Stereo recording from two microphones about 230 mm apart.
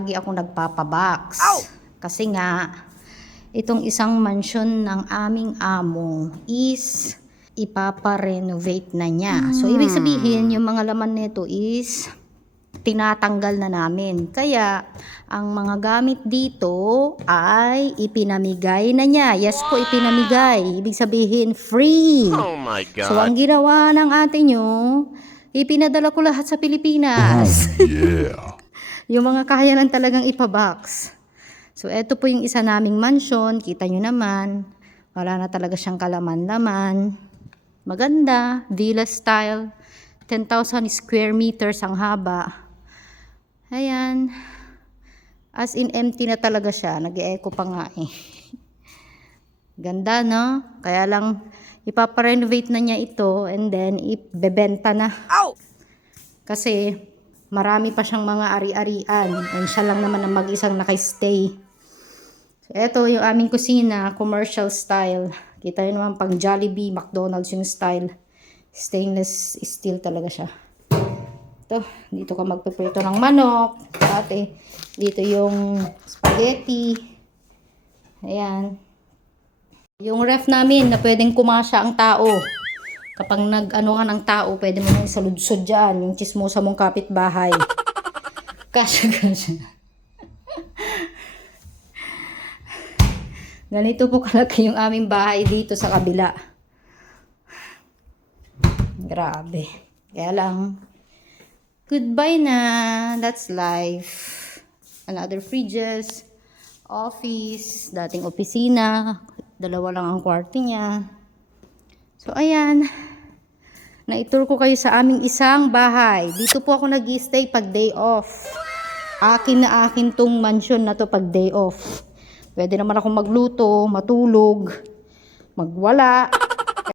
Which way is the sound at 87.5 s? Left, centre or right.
Centre.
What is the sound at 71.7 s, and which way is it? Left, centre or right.
A child's voice, right.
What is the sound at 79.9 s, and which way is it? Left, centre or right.
Speech, centre.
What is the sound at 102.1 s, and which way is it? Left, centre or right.
A woman's voice, centre.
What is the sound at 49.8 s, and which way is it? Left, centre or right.
A woman's voice, centre.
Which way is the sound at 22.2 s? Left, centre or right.
Centre.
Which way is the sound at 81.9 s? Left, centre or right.
Centre.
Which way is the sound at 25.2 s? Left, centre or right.
Centre.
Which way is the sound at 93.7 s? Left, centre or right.
Centre.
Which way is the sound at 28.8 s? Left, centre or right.
Centre.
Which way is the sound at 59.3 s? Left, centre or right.
Centre.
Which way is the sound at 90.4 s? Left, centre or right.
Right.